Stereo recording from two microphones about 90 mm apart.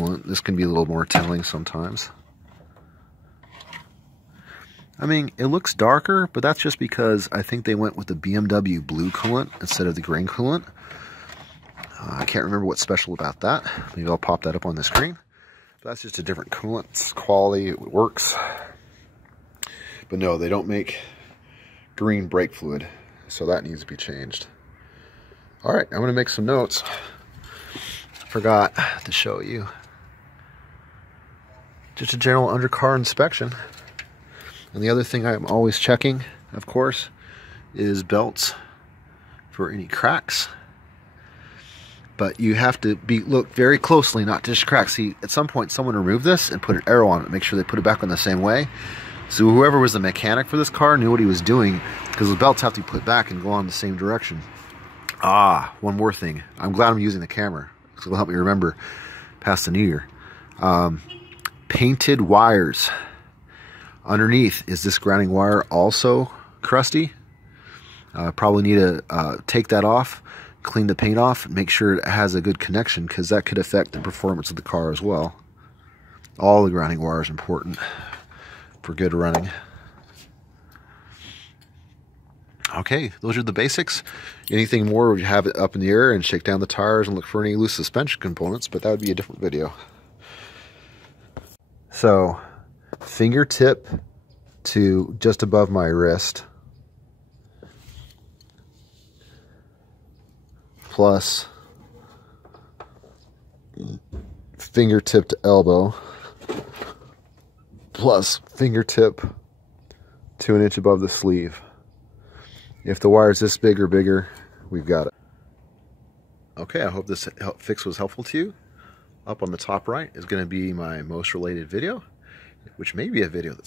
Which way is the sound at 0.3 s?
15° right (ahead or behind).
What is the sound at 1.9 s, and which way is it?
Speech, 35° right (ahead or behind).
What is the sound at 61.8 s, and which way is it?
Speech, 20° right (ahead or behind).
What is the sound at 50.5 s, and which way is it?
Speech, 20° right (ahead or behind).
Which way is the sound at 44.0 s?
20° right (ahead or behind).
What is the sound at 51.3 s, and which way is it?
Speech, 40° right (ahead or behind).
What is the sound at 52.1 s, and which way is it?
Speech, 25° right (ahead or behind).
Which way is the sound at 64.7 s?
35° right (ahead or behind).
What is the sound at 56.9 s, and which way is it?
Speech, 45° right (ahead or behind).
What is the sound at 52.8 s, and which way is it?
Speech, 40° right (ahead or behind).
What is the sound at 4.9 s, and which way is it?
Speech, 30° right (ahead or behind).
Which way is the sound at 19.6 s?
20° right (ahead or behind).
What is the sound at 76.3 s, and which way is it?
Speech, 35° right (ahead or behind).